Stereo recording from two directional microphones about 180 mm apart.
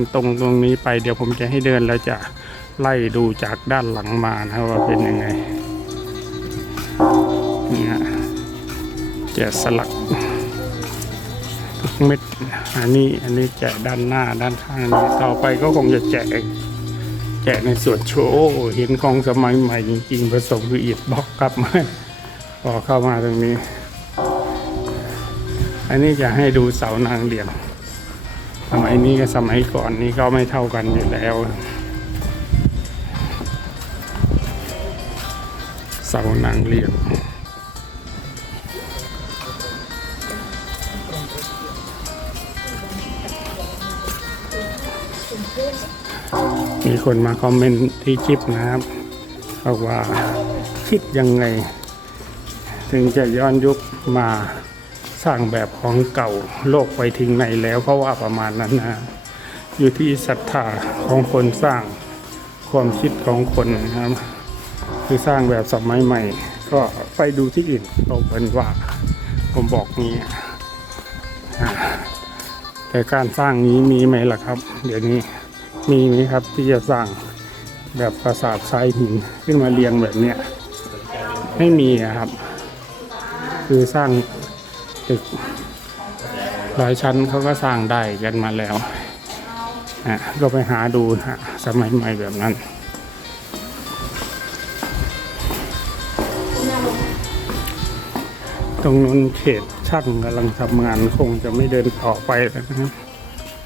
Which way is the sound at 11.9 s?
10° left (ahead or behind).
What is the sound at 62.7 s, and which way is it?
Speech, 10° right (ahead or behind).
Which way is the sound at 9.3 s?
Centre (ahead or behind).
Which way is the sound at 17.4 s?
5° left (ahead or behind).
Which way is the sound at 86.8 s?
Centre (ahead or behind).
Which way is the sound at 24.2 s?
30° left (ahead or behind).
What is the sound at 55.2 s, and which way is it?
Speech, 5° right (ahead or behind).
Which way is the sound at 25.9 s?
15° right (ahead or behind).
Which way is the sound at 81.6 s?
5° right (ahead or behind).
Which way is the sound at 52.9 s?
15° right (ahead or behind).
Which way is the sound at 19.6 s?
30° left (ahead or behind).